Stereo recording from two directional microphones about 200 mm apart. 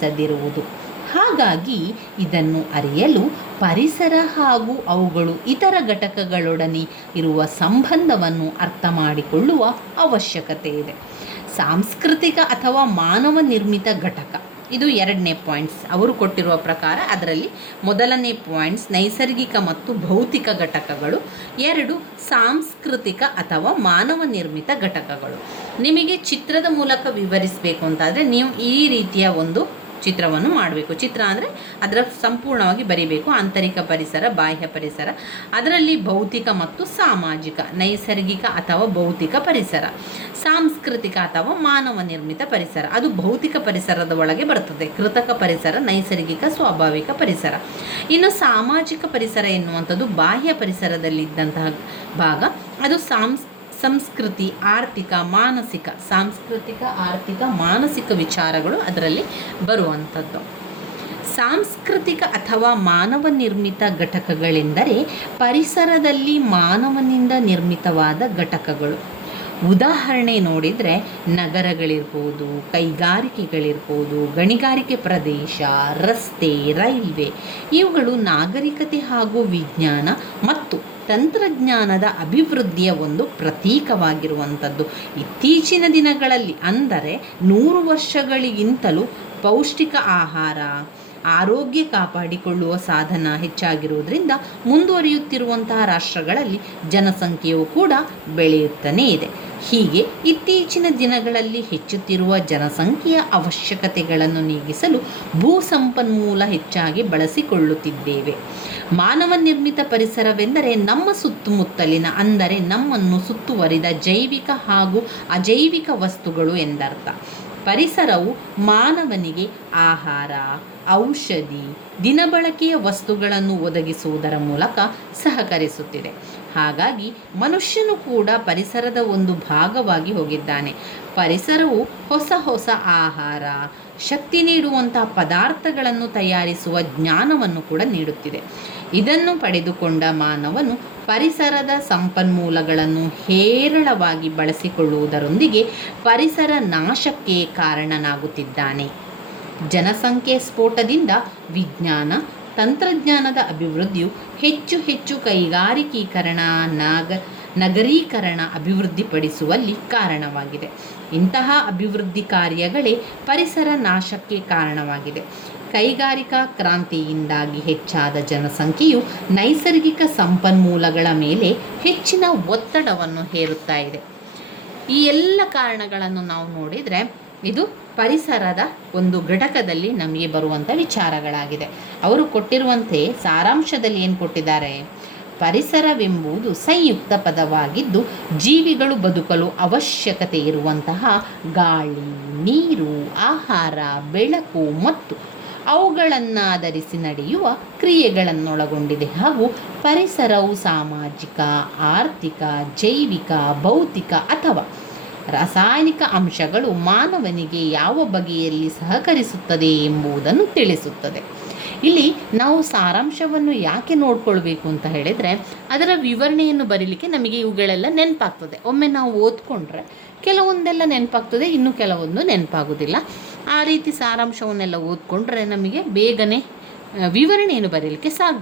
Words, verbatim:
ಸದಿರುವುದು. ಹಾಗಾಗಿ ಇದನ್ನು ಅರಿಯಲು ಪರಿಸರ ಹಾಗೂ ಅವುಗಳು ಇತರ ಘಟಕಗಳೊಡನೆ ಇರುವ ಸಂಬಂಧವನ್ನು ಅರ್ಥ ಮಾಡಿಕೊಳ್ಳುವ ಅವಶ್ಯಕತೆ ಇದೆ. ಸಾಂಸ್ಕೃತಿಕ ಅಥವಾ ಮಾನವ ನಿರ್ಮಿತ ಘಟಕ, ಇದು ಎರಡನೇ ಪಾಯಿಂಟ್ಸ್ ಅವರು ಕೊಟ್ಟಿರುವ ಪ್ರಕಾರ. ಅದರಲ್ಲಿ ಮೊದಲನೇ ಪಾಯಿಂಟ್ಸ್ ನೈಸರ್ಗಿಕ ಮತ್ತು ಭೌತಿಕ ಘಟಕಗಳು, ಎರಡು ಸಾಂಸ್ಕೃತಿಕ ಅಥವಾ ಮಾನವ ನಿರ್ಮಿತ ಘಟಕಗಳು. ನಿಮಗೆ ಚಿತ್ರದ ಮೂಲಕ ವಿವರಿಸಬೇಕು ಅಂತಾದರೆ ನೀವು ಈ ರೀತಿಯ ಒಂದು ಚಿತ್ರವನ್ನು ಮಾಡಬೇಕು. ಚಿತ್ರ ಅಂದರೆ ಅದರ ಸಂಪೂರ್ಣವಾಗಿ ಬರಿಬೇಕು. ಆಂತರಿಕ ಪರಿಸರ, ಬಾಹ್ಯ ಪರಿಸರ, ಅದರಲ್ಲಿ ಭೌತಿಕ ಮತ್ತು ಸಾಮಾಜಿಕ, ನೈಸರ್ಗಿಕ ಅಥವಾ ಭೌತಿಕ ಪರಿಸರ, ಸಾಂಸ್ಕೃತಿಕ ಅಥವಾ ಮಾನವ ನಿರ್ಮಿತ ಪರಿಸರ, ಅದು ಭೌತಿಕ ಪರಿಸರದ ಒಳಗೆ ಬರ್ತದೆ. ಕೃತಕ ಪರಿಸರ, ನೈಸರ್ಗಿಕ, ಸ್ವಾಭಾವಿಕ ಪರಿಸರ. ಇನ್ನು ಸಾಮಾಜಿಕ ಪರಿಸರ ಎನ್ನುವಂಥದ್ದು ಬಾಹ್ಯ ಪರಿಸರದಲ್ಲಿದ್ದಂತಹ ಭಾಗ, ಅದು ಸಾಂಸ್ ಸಂಸ್ಕೃತಿ, ಆರ್ಥಿಕ, ಮಾನಸಿಕ, ಸಾಂಸ್ಕೃತಿಕ, ಆರ್ಥಿಕ, ಮಾನಸಿಕ ವಿಚಾರಗಳು ಅದರಲ್ಲಿ ಬರುವಂಥದ್ದು. ಸಾಂಸ್ಕೃತಿಕ ಅಥವಾ ಮಾನವ ನಿರ್ಮಿತ ಘಟಕಗಳೆಂದರೆ ಪರಿಸರದಲ್ಲಿ ಮಾನವನಿಂದ ನಿರ್ಮಿತವಾದ ಘಟಕಗಳು. ಉದಾಹರಣೆ ನೋಡಿದರೆ ನಗರಗಳಿರ್ಬೋದು, ಕೈಗಾರಿಕೆಗಳಿರ್ಬೋದು, ಗಣಿಗಾರಿಕೆ ಪ್ರದೇಶ, ರಸ್ತೆ, ರೈಲ್ವೆ, ಇವುಗಳು ನಾಗರಿಕತೆ ಹಾಗೂ ವಿಜ್ಞಾನ ಮತ್ತು ತಂತ್ರಜ್ಞಾನದ ಅಭಿವೃದ್ಧಿಯ ಒಂದು ಪ್ರತೀಕವಾಗಿರುವಂಥದ್ದು. ಇತ್ತೀಚಿನ ದಿನಗಳಲ್ಲಿ ಅಂದರೆ ನೂರು ವರ್ಷಗಳಿಗಿಂತಲೂ ಪೌಷ್ಟಿಕ ಆಹಾರ, ಆರೋಗ್ಯ ಕಾಪಾಡಿಕೊಳ್ಳುವ ಸಾಧನ ಹೆಚ್ಚಾಗಿರುವುದರಿಂದ ಮುಂದುವರಿಯುತ್ತಿರುವಂತಹ ರಾಷ್ಟ್ರಗಳಲ್ಲಿ ಜನಸಂಖ್ಯೆಯು ಕೂಡ ಬೆಳೆಯುತ್ತಲೇ ಇದೆ. ಹೀಗೆ ಇತ್ತೀಚಿನ ದಿನಗಳಲ್ಲಿ ಹೆಚ್ಚುತ್ತಿರುವ ಜನಸಂಖ್ಯೆಯ ಅವಶ್ಯಕತೆಗಳನ್ನು ನೀಗಿಸಲು ಭೂ ಸಂಪನ್ಮೂಲ ಹೆಚ್ಚಾಗಿ ಬಳಸಿಕೊಳ್ಳುತ್ತಿದ್ದೇವೆ. ಮಾನವ ನಿರ್ಮಿತ ಪರಿಸರವೆಂದರೆ ನಮ್ಮ ಸುತ್ತಮುತ್ತಲಿನ, ಅಂದರೆ ನಮ್ಮನ್ನು ಸುತ್ತುವರಿದ ಜೈವಿಕ ಹಾಗೂ ಅಜೈವಿಕ ವಸ್ತುಗಳು ಎಂದರ್ಥ. ಪರಿಸರವು ಮಾನವನಿಗೆ ಆಹಾರ, ಔಷಧಿ, ದಿನಬಳಕೆಯ ವಸ್ತುಗಳನ್ನು ಒದಗಿಸುವುದರ ಮೂಲಕ ಸಹಕರಿಸುತ್ತಿದೆ. ಹಾಗಾಗಿ ಮನುಷ್ಯನು ಕೂಡ ಪರಿಸರದ ಒಂದು ಭಾಗವಾಗಿ ಹೋಗಿದ್ದಾನೆ. ಪರಿಸರವು ಹೊಸ ಹೊಸ ಆಹಾರ, ಶಕ್ತಿ ನೀಡುವಂಥ ಪದಾರ್ಥಗಳನ್ನು ತಯಾರಿಸುವ ಜ್ಞಾನವನ್ನು ಕೂಡ ನೀಡುತ್ತಿದೆ. ಇದನ್ನು ಪಡೆದುಕೊಂಡ ಮಾನವನು ಪರಿಸರದ ಸಂಪನ್ಮೂಲಗಳನ್ನು ಹೇರಳವಾಗಿ ಬಳಸಿಕೊಳ್ಳುವುದರೊಂದಿಗೆ ಪರಿಸರ ನಾಶಕ್ಕೆ ಕಾರಣನಾಗುತ್ತಿದ್ದಾನೆ. ಜನಸಂಖ್ಯೆ ಸ್ಫೋಟದಿಂದ ವಿಜ್ಞಾನ ತಂತ್ರಜ್ಞಾನದ ಅಭಿವೃದ್ಧಿಯು ಹೆಚ್ಚು ಹೆಚ್ಚು ಕೈಗಾರಿಕೀಕರಣ, ನಾಗ ನಗರೀಕರಣ ಅಭಿವೃದ್ಧಿಪಡಿಸುವಲ್ಲಿ ಕಾರಣವಾಗಿದೆ. ಇಂತಹ ಅಭಿವೃದ್ಧಿ ಕಾರ್ಯಗಳೇ ಪರಿಸರ ನಾಶಕ್ಕೆ ಕಾರಣವಾಗಿದೆ. ಕೈಗಾರಿಕಾ ಕ್ರಾಂತಿಯಿಂದಾಗಿ ಹೆಚ್ಚಾದ ಜನಸಂಖ್ಯೆಯು ನೈಸರ್ಗಿಕ ಸಂಪನ್ಮೂಲಗಳ ಮೇಲೆ ಹೆಚ್ಚಿನ ಒತ್ತಡವನ್ನು ಹೇರುತ್ತಾ ಇದೆ. ಈ ಎಲ್ಲ ಕಾರಣಗಳನ್ನು ನಾವು ನೋಡಿದರೆ ಇದು ಪರಿಸರದ ಒಂದು ಘಟಕದಲ್ಲಿ ನಮಗೆ ಬರುವಂಥ ವಿಚಾರಗಳಾಗಿದೆ. ಅವರು ಕೊಟ್ಟಿರುವಂತೆ ಸಾರಾಂಶದಲ್ಲಿ ಏನು ಕೊಟ್ಟಿದ್ದಾರೆ, ಪರಿಸರವೆಂಬುದು ಸಂಯುಕ್ತ ಪದವಾಗಿದ್ದು ಜೀವಿಗಳು ಬದುಕಲು ಅವಶ್ಯಕತೆ ಇರುವಂತಹ ಗಾಳಿ, ನೀರು, ಆಹಾರ, ಬೆಳಕು ಮತ್ತು ಅವುಗಳನ್ನಾಧರಿಸಿ ನಡೆಯುವ ಕ್ರಿಯೆಗಳನ್ನೊಳಗೊಂಡಿದೆ. ಹಾಗೂ ಪರಿಸರವು ಸಾಮಾಜಿಕ, ಆರ್ಥಿಕ, ಜೈವಿಕ, ಭೌತಿಕ ಅಥವಾ ರಾಸಾಯನಿಕ ಅಂಶಗಳು ಮಾನವನಿಗೆ ಯಾವ ಬಗೆಯಲ್ಲಿ ಸಹಕರಿಸುತ್ತದೆ ಎಂಬುದನ್ನು ತಿಳಿಸುತ್ತದೆ. ಇಲ್ಲಿ ನಾವು ಸಾರಾಂಶವನ್ನು ಯಾಕೆ ನೋಡ್ಕೊಳ್ಬೇಕು ಅಂತ ಹೇಳಿದರೆ, ಅದರ ವಿವರಣೆಯನ್ನು ಬರೀಲಿಕ್ಕೆ ನಮಗೆ ಇವುಗಳೆಲ್ಲ ನೆನಪಾಗ್ತದೆ. ಒಮ್ಮೆ ನಾವು ಓದ್ಕೊಂಡ್ರೆ ಕೆಲವೊಂದೆಲ್ಲ ನೆನಪಾಗ್ತದೆ, ಇನ್ನು ಕೆಲವೊಂದು ನೆನಪಾಗೋದಿಲ್ಲ. ಆ ರೀತಿ ಸಾರಾಂಶವನ್ನೆಲ್ಲ ಓದ್ಕೊಂಡ್ರೆ ನಮಗೆ ಬೇಗನೆ ವಿವರಣೆಯನ್ನು ಬರೀಲಿಕ್ಕೆ ಸಾಧ್ಯ.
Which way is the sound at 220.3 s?
45° right (ahead or behind).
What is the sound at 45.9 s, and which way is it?
A woman's voice, 55° right (ahead or behind).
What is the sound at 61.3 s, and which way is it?
A woman's voice, 55° right (ahead or behind).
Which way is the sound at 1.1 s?
45° right (ahead or behind).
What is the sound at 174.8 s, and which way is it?
A woman's voice, 55° right (ahead or behind).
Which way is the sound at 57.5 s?
45° right (ahead or behind).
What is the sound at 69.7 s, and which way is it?
A woman's voice, 50° right (ahead or behind).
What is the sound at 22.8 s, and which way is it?
A woman's voice, 50° right (ahead or behind).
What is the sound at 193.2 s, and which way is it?
A woman's voice, 45° right (ahead or behind).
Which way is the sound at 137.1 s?
50° right (ahead or behind).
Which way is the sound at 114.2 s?
50° right (ahead or behind).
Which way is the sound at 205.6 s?
40° right (ahead or behind).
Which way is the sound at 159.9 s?
50° right (ahead or behind).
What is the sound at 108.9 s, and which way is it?
A woman's voice, 50° right (ahead or behind).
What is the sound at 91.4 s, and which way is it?
A woman's voice, 50° right (ahead or behind).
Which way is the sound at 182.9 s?
40° right (ahead or behind).